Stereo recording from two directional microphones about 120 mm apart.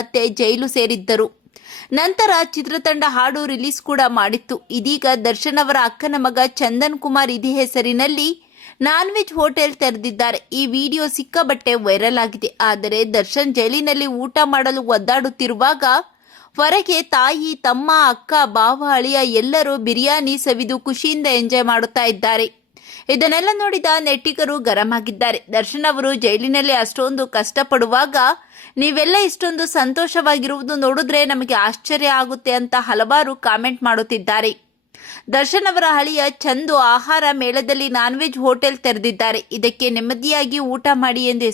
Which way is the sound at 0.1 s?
30° left (ahead or behind).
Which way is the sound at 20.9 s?
30° left (ahead or behind).